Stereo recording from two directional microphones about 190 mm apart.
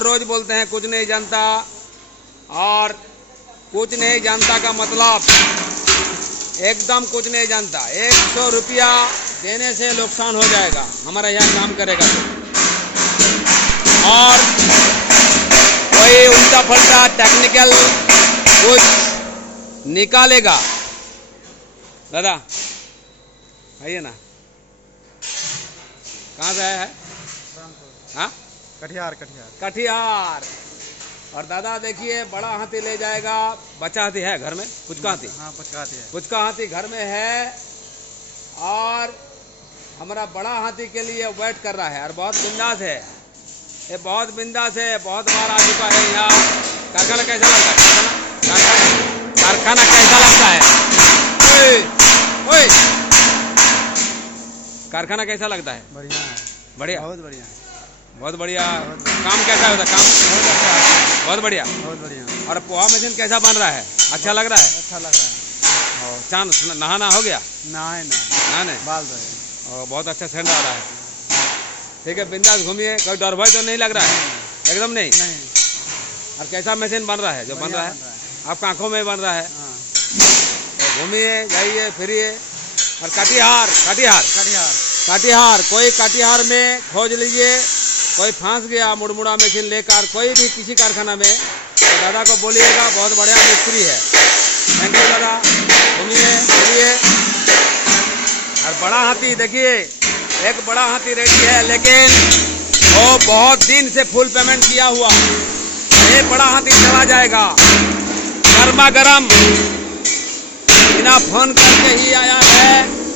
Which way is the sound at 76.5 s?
20° left (ahead or behind).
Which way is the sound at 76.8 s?
10° left (ahead or behind).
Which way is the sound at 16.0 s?
15° left (ahead or behind).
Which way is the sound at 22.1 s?
10° left (ahead or behind).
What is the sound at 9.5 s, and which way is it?
Music, 25° left (ahead or behind).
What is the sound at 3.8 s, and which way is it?
Music, 15° left (ahead or behind).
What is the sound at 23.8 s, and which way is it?
Speech, 10° left (ahead or behind).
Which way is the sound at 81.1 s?
15° left (ahead or behind).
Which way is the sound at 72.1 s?
20° left (ahead or behind).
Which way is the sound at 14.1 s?
30° left (ahead or behind).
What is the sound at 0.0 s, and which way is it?
Speech, 20° left (ahead or behind).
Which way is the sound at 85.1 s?
20° left (ahead or behind).